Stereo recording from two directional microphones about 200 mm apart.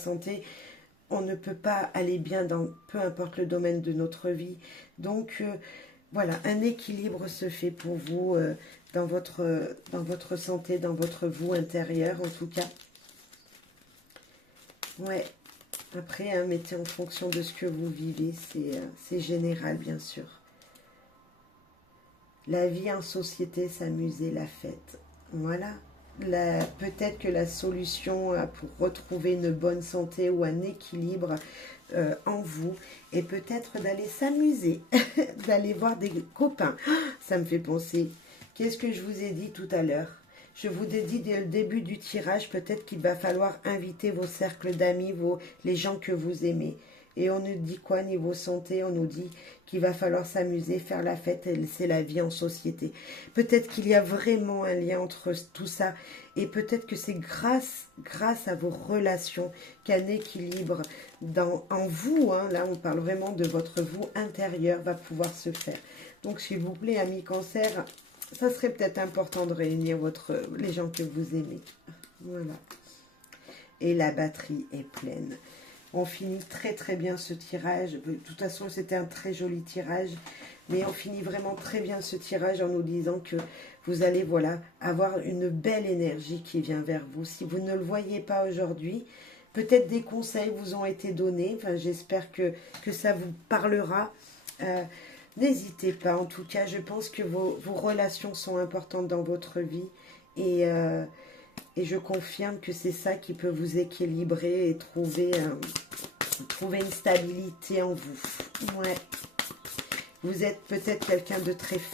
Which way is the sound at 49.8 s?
50° left (ahead or behind).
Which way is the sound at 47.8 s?
50° left (ahead or behind).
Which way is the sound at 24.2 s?
50° left (ahead or behind).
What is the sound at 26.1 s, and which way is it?
Speech, 50° left (ahead or behind).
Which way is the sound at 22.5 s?
50° left (ahead or behind).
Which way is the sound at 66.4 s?
50° left (ahead or behind).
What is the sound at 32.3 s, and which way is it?
Speech, 50° left (ahead or behind).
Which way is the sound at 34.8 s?
50° left (ahead or behind).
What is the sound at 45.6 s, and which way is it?
Speech, 50° left (ahead or behind).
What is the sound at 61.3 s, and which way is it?
Speech, 50° left (ahead or behind).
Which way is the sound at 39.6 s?
45° left (ahead or behind).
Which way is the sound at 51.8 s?
50° left (ahead or behind).